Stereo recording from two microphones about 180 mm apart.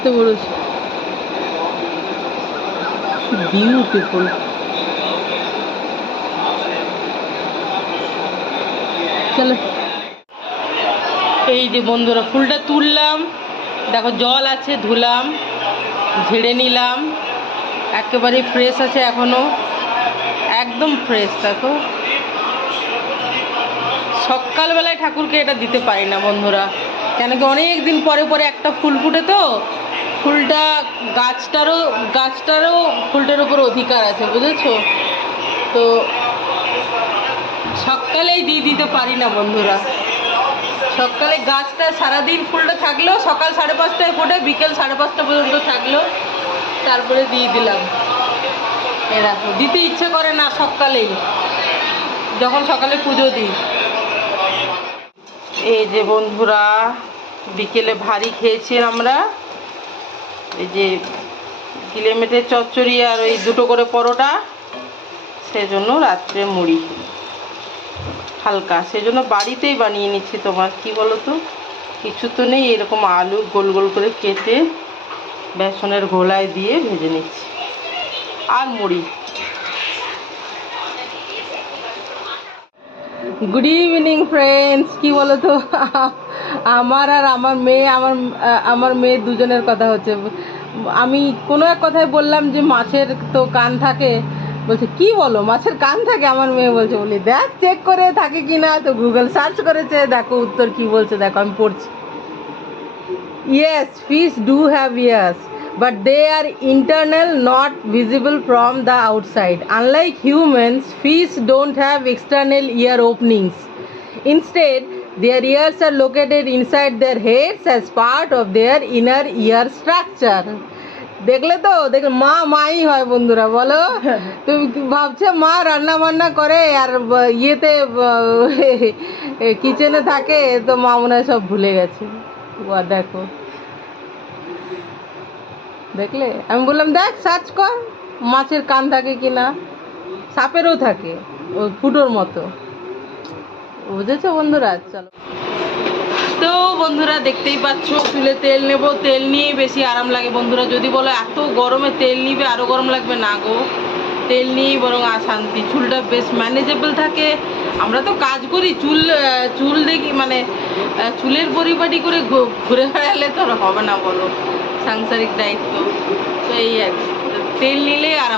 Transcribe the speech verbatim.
Beautiful. চলো এই যে বন্ধুরা ফুলটা তুললাম, দেখো জল আছে, ধুলাম, ঝেড়ে নিলাম, একেবারে ফ্রেশ আছে, এখনো একদম ফ্রেশ। দেখো সকালবেলায় ঠাকুরকে এটা দিতে পারি না বন্ধুরা, কেন কি অনেক দিন পরে পরে একটা ফুল ফুটে, তো ফুলটা গাছটারও গাছটারও ফুলটার উপর অধিকার আছে, বুঝেছো? তো সকালেই দিয়ে দিতে পারি না বন্ধুরা। সকালে গাছটা সারাদিন ফুলটা থাকলেও সকাল সাড়ে পাঁচটায় ফোটে, বিকেল সাড়ে পাঁচটা পর্যন্ত থাকলো, তারপরে দিয়ে দিলাম। এরা দিতে ইচ্ছে করে না সকালেই, যখন সকালে পুজো দিই। এই যে বন্ধুরা বিকেলে ভারী খেয়েছি আমরা, এই যে কিলোমিটার চচ্চড়ি আর ওই দুটো করে পরোটা, সেজন্য রাত্রে মুড়ি হালকা, সেজন্য বাড়িতেই বানিয়ে নিচ্ছি। তোমার কি বলো তো, কিছু তো নেই, এরকম আলু গোল গোল করে কেটে বেসনের ঘোলায় দিয়ে ভেজে নিচ্ছি, আর মুড়ি। Good evening friends. কি বলো তো, আমার আর আমার মেয়ে আমার আমার মেয়ে দুজনের কথা হচ্ছে। আমি কোনো এক কথায় বললাম যে মাছের তো কান থাকে, বলছে কি বলো মাছের কান থাকে? আমার মেয়ে বলছে, বলি দেখ চেক করে থাকে কি না, তো গুগল সার্চ করেছে, দেখো উত্তর কি বলছে, দেখো আমি পড়ছি। Yes, fish do have ears, but they are internal, not visible from the outside. Unlike humans, fish don't have external ear openings. Instead, their ears are located inside their heads as part of their inner ear structure. দেখলে তো, দেখলে মা মাই হয় বন্ধুরা, বলো তুমি ভাবছো মা রান্না বান্না করে আর ইয়েতে কিচেনে থাকে, তো মা মনে হয় সব ভুলে গেছে। দেখো দেখলে, আমি বললাম দেখ সার্চ কর মাছের কান থাকে কি না, সাপেরও থাকে ওই ফুটোর মতো, বুঝেছো বন্ধুরা? চলো তো বন্ধুরা দেখতেই পাচ্ছ চুলে তেল নেব, তেল নিয়েই বেশি আরাম লাগে বন্ধুরা। যদি বলো এত গরমে তেল নিবে আরও গরম লাগবে, না গো, তেল নিয়েই বরং শান্তি, চুলটা বেশ ম্যানেজেবল থাকে। আমরা তো কাজ করি, চুল চুল দেখি মানে চুলের পরিপাটি করে ঘুরে বেড়ালে তো হবে না, বলো, সাংসারিক দায়িত্ব, তো এই আর তেল নিলে আরাম।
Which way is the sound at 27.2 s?
15° left (ahead or behind).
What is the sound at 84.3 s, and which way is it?
A woman's voice, 30° right (ahead or behind).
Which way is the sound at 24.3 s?
10° left (ahead or behind).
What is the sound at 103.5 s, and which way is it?
A woman's voice, 15° right (ahead or behind).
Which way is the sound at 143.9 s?
20° right (ahead or behind).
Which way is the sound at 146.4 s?
5° right (ahead or behind).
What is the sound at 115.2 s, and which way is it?
A man's voice, 15° right (ahead or behind).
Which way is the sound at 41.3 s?
15° left (ahead or behind).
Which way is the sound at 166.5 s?
Centre (ahead or behind).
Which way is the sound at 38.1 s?
25° left (ahead or behind).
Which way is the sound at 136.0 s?
20° right (ahead or behind).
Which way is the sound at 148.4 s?
5° left (ahead or behind).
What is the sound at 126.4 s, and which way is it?
Speech, 20° right (ahead or behind).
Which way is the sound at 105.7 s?
15° right (ahead or behind).